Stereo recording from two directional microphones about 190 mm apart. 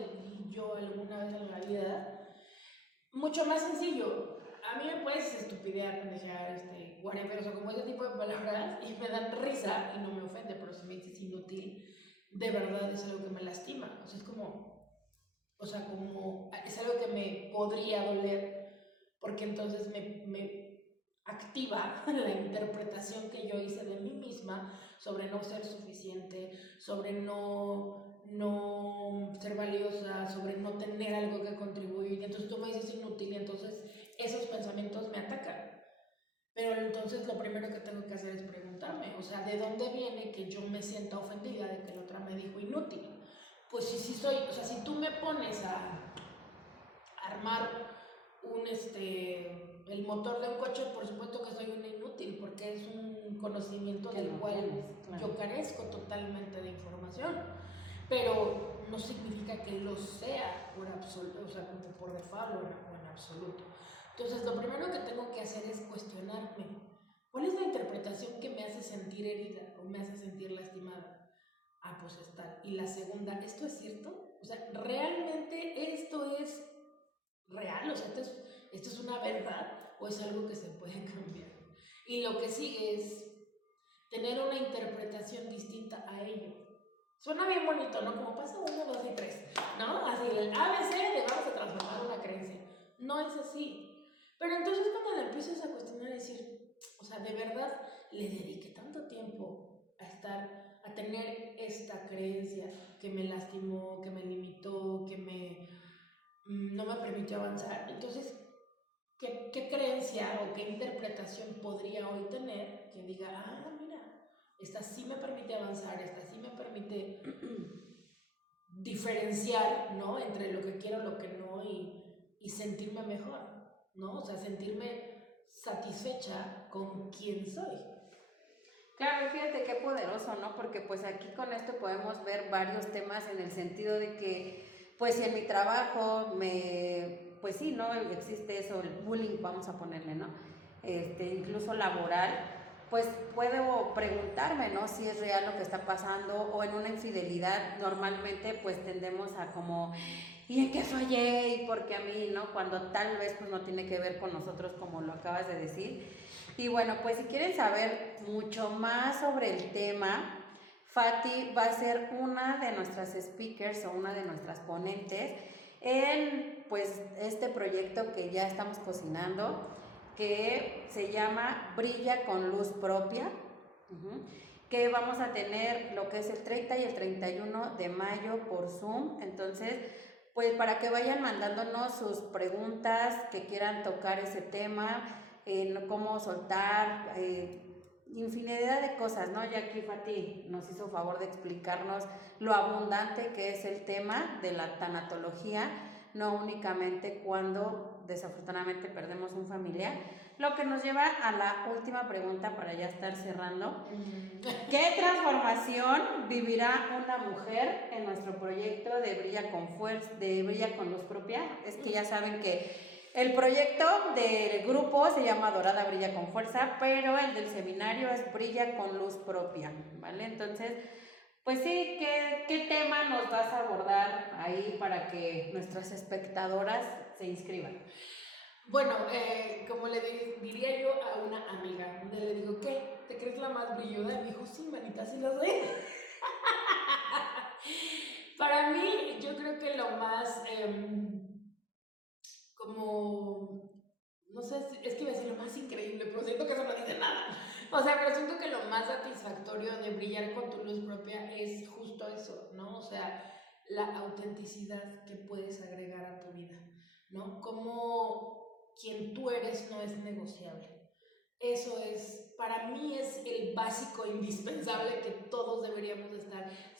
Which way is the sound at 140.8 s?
10° right (ahead or behind).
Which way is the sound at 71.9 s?
25° left (ahead or behind).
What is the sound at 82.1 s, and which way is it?
A woman's voice, 25° left (ahead or behind).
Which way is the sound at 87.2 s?
20° left (ahead or behind).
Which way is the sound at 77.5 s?
25° left (ahead or behind).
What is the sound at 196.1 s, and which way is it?
A woman's voice, 15° right (ahead or behind).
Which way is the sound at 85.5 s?
25° left (ahead or behind).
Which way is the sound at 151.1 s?
25° right (ahead or behind).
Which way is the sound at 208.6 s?
10° right (ahead or behind).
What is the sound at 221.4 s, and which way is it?
A woman's voice, 10° right (ahead or behind).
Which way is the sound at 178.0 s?
15° right (ahead or behind).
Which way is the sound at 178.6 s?
15° right (ahead or behind).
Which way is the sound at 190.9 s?
15° right (ahead or behind).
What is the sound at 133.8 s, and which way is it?
A man's voice, 10° right (ahead or behind).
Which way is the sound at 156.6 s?
10° right (ahead or behind).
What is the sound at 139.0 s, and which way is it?
A man's voice, 15° right (ahead or behind).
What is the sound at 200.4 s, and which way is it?
A woman's voice, 10° right (ahead or behind).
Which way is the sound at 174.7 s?
10° right (ahead or behind).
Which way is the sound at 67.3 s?
25° left (ahead or behind).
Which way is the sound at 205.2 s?
15° right (ahead or behind).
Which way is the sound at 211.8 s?
20° right (ahead or behind).